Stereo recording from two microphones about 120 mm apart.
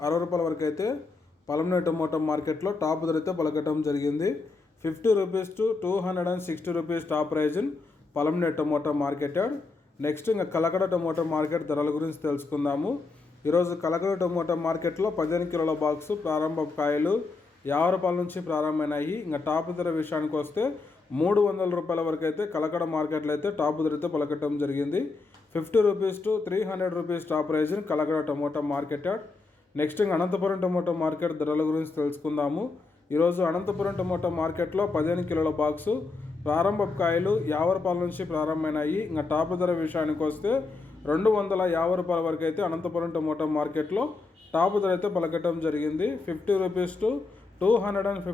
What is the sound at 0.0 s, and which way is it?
A man's voice, 25° left (ahead or behind).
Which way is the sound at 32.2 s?
15° left (ahead or behind).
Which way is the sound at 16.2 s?
20° left (ahead or behind).